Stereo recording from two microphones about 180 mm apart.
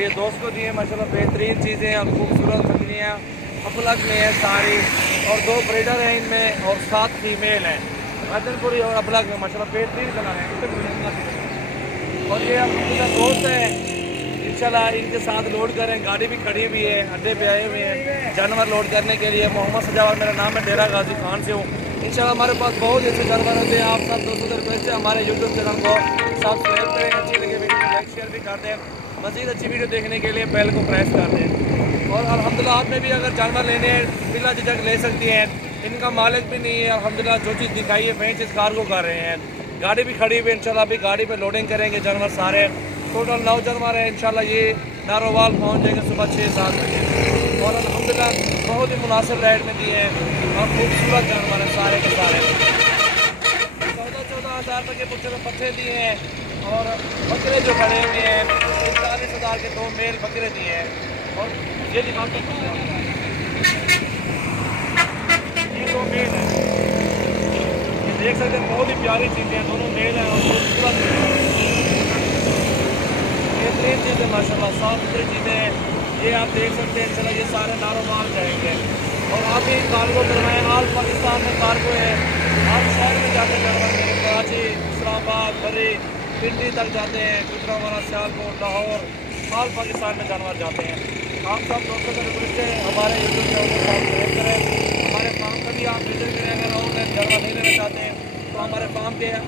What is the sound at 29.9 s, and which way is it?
Speech, 10° right (ahead or behind).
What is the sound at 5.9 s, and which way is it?
Speech, 15° right (ahead or behind).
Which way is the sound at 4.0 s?
20° right (ahead or behind).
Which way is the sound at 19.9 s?
15° right (ahead or behind).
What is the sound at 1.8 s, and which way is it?
Speech, 15° right (ahead or behind).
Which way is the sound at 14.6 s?
15° right (ahead or behind).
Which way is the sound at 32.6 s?
20° right (ahead or behind).